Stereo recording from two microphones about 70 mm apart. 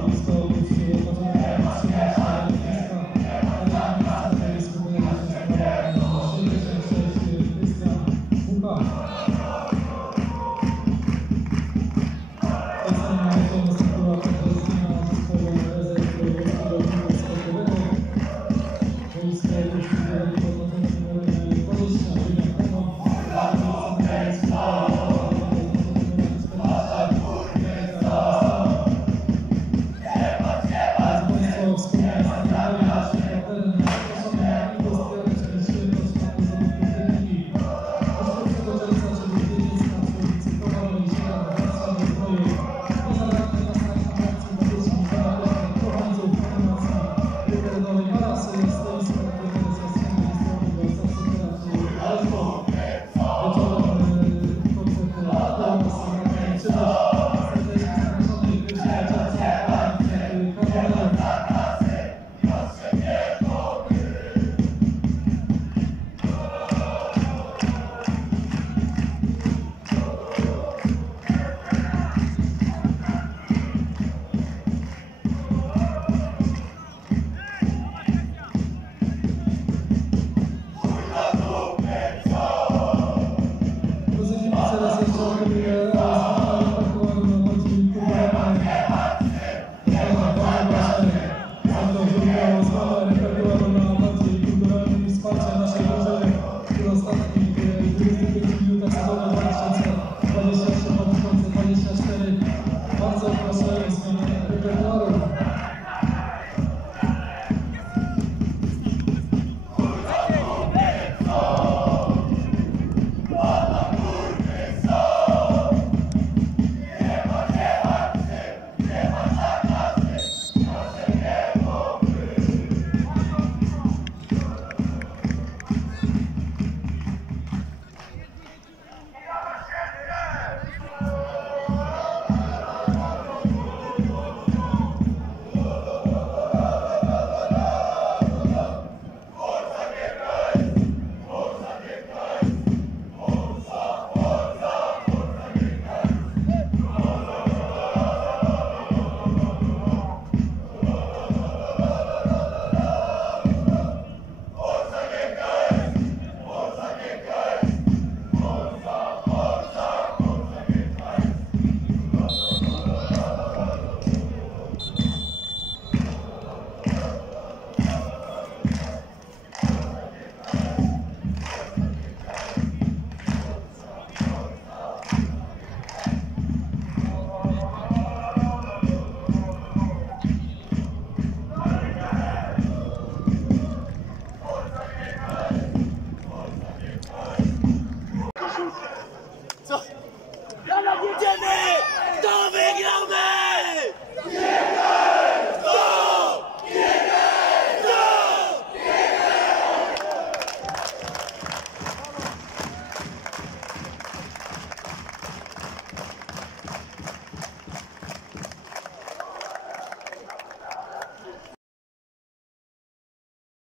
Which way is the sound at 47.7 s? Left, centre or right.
Centre.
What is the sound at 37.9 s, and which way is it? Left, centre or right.
Music, centre.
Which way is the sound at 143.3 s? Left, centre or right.
Centre.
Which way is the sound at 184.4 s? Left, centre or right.
Centre.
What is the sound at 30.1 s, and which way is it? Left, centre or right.
Crowd, centre.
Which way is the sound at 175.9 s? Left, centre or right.
Centre.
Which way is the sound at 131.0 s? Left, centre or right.
Centre.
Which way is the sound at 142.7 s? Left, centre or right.
Centre.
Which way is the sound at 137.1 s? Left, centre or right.
Centre.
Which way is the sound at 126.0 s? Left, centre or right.
Centre.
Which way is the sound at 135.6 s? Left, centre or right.
Centre.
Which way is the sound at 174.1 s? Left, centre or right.
Centre.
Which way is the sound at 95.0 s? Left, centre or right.
Centre.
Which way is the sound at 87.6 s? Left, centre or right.
Centre.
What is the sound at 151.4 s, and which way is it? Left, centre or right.
Chant, centre.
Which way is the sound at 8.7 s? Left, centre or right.
Centre.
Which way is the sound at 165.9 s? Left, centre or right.
Centre.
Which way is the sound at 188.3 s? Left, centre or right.
Left.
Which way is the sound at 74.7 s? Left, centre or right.
Centre.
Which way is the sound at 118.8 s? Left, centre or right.
Centre.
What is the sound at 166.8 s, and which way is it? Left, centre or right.
Basketball bounce, centre.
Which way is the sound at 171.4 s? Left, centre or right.
Centre.